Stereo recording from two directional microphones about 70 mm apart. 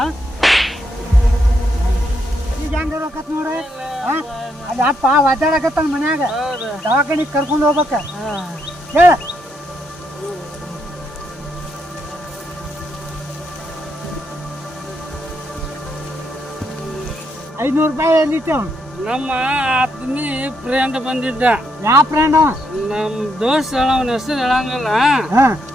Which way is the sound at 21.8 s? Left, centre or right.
Right.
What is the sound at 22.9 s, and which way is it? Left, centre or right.
Speech, centre.